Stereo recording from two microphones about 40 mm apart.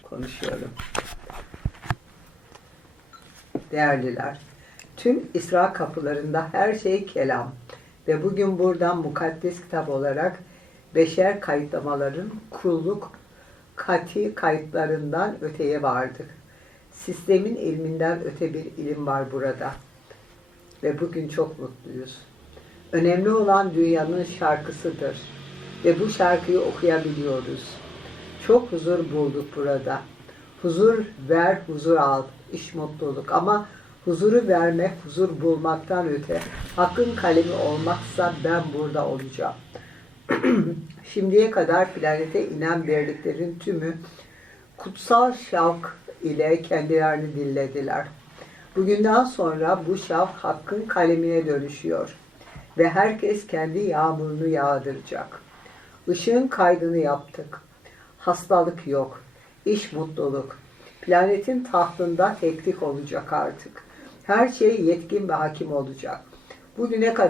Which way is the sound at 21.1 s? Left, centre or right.
Left.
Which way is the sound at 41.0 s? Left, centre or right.
Left.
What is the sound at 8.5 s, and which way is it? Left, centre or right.
Speech, left.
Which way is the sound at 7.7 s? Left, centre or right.
Left.